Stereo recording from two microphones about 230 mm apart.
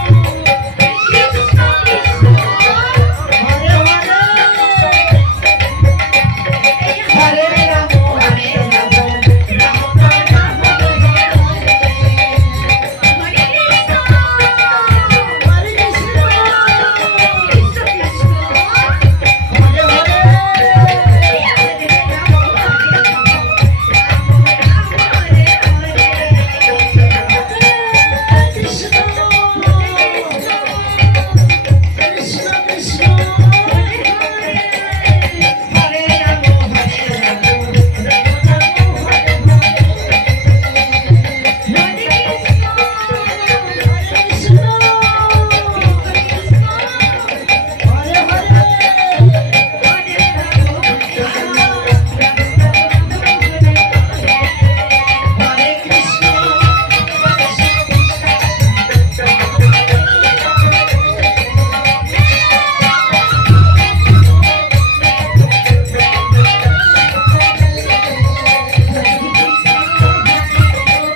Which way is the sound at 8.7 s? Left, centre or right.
Left.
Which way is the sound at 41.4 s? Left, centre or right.
Left.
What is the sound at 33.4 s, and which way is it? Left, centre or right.
Music, left.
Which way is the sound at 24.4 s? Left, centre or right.
Left.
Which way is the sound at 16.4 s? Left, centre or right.
Left.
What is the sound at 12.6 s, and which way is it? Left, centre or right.
Music, left.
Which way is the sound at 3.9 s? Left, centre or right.
Left.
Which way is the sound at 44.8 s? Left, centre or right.
Left.